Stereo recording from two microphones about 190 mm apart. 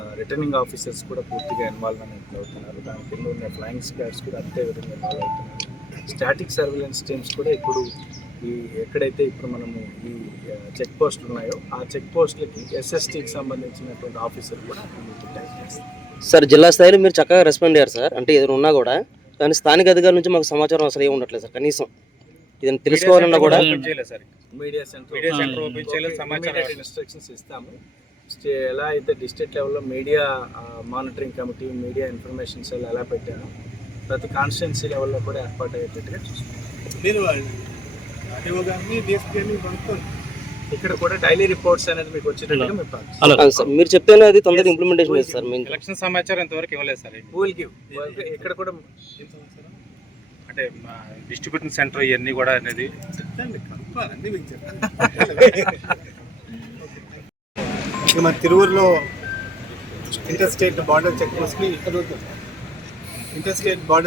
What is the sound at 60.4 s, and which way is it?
Speech, 40° right (ahead or behind).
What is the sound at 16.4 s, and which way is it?
Speech, 20° left (ahead or behind).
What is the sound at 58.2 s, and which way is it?
Speech, 20° right (ahead or behind).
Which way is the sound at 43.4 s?
25° left (ahead or behind).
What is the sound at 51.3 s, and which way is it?
Speech, 10° left (ahead or behind).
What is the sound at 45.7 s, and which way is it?
Speech, 10° left (ahead or behind).